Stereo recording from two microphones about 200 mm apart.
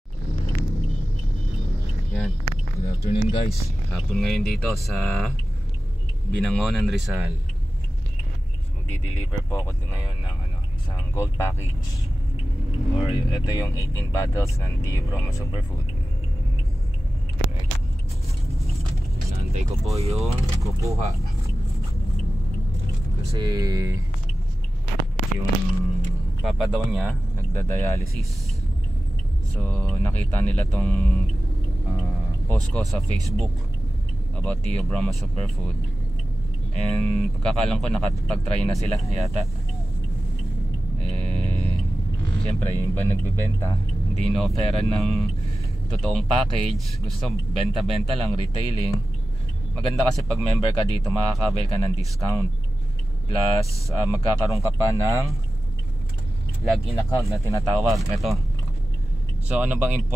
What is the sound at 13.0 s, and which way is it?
Speech, 25° left (ahead or behind).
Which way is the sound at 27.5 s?
15° left (ahead or behind).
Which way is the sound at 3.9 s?
Centre (ahead or behind).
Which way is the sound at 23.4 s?
20° right (ahead or behind).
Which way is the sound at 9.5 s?
15° left (ahead or behind).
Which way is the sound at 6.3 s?
Centre (ahead or behind).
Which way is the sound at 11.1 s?
15° left (ahead or behind).